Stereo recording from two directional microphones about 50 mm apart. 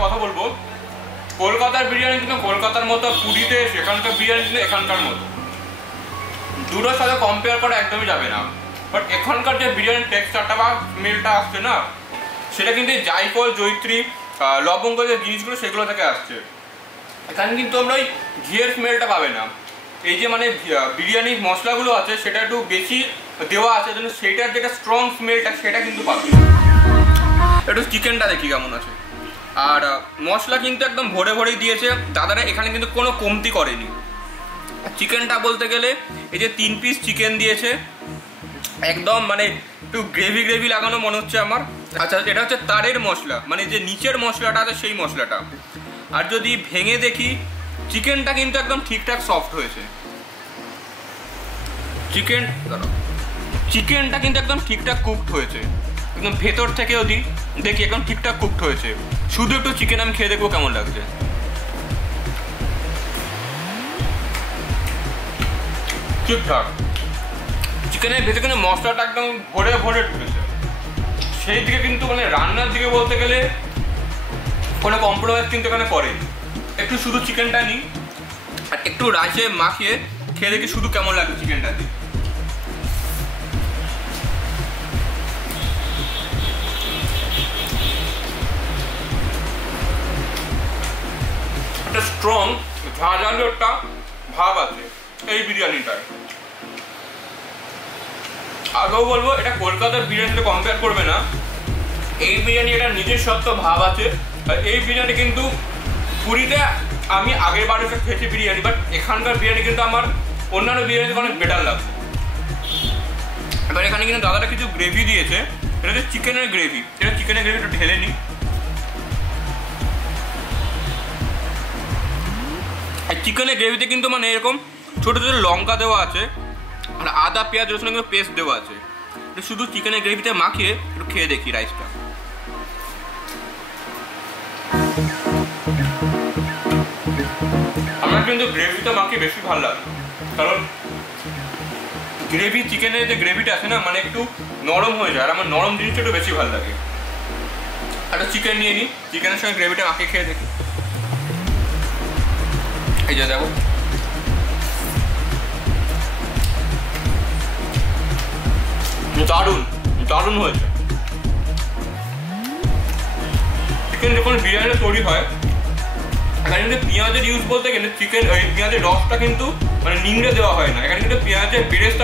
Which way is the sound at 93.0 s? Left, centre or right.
Centre.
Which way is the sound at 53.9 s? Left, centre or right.
Right.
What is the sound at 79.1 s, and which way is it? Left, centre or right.
Speech, centre.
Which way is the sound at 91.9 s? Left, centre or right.
Centre.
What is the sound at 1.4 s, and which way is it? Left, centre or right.
Speech, centre.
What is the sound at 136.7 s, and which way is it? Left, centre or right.
Music, right.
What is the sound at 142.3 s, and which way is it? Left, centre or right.
A man's voice, centre.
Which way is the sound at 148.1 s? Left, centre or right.
Centre.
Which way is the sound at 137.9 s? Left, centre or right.
Centre.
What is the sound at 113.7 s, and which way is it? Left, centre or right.
Speech, centre.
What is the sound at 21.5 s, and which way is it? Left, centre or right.
Speech, centre.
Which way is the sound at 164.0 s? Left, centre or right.
Centre.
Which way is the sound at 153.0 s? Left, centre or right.
Centre.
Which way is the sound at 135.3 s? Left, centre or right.
Right.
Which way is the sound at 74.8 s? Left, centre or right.
Centre.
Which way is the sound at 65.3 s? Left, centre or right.
Centre.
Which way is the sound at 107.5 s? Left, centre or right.
Centre.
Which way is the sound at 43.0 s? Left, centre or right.
Centre.